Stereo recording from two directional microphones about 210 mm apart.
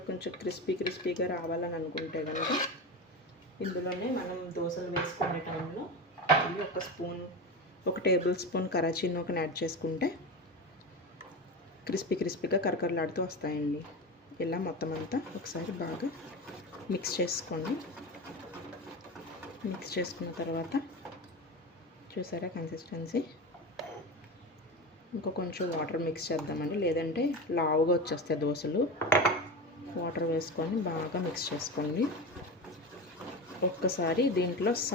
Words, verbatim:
కొంచెం క్రిస్పీ క్రిస్పీగా రావాలని అనుకుంటే కనుక ఇందులోనే మనం దోశలు వేసుకునే టైంలో ఇది ఒక స్పూన్ ఒక టేబుల్ స్పూన్ కరాచీ నూకని యాడ్ చేసుకుంటే క్రిస్పీ క్రిస్పీగా కరకరలాడుతూ వస్తాయండి. ఇలా మొత్తం అంతా ఒకసారి బాగా మిక్స్ చేసుకోండి. మిక్స్ చేసుకున్న తర్వాత చూసారా కన్సిస్టెన్సీ, ఇంకా కొంచెం వాటర్ మిక్స్ చేద్దామని, లేదంటే లావుగా వచ్చేస్తాయి దోశలు. వాటర్ వేసుకొని బాగా మిక్స్ చేసుకోండి. ఒక్కసారి దీంట్లో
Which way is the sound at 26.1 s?
50° left (ahead or behind).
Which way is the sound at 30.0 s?
50° left (ahead or behind).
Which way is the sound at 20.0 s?
55° left (ahead or behind).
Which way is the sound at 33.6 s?
45° left (ahead or behind).